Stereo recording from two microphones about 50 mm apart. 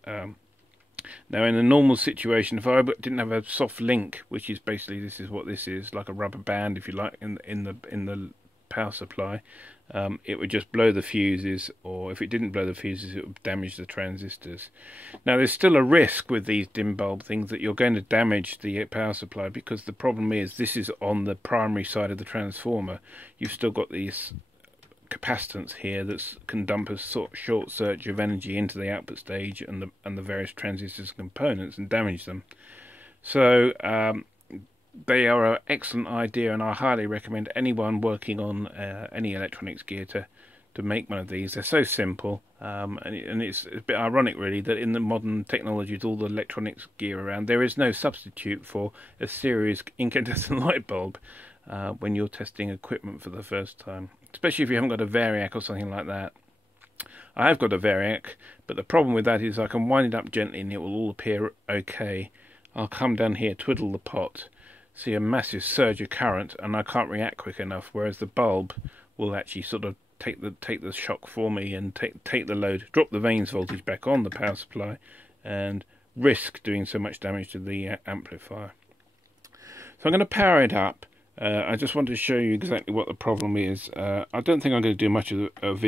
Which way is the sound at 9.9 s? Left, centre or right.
Right.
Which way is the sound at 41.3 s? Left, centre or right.
Right.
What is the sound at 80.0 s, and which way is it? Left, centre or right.
Speech, right.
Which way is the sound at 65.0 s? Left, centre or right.
Right.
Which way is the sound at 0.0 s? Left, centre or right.
Centre.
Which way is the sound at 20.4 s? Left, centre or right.
Right.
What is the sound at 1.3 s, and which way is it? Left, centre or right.
Speech, right.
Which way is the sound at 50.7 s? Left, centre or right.
Right.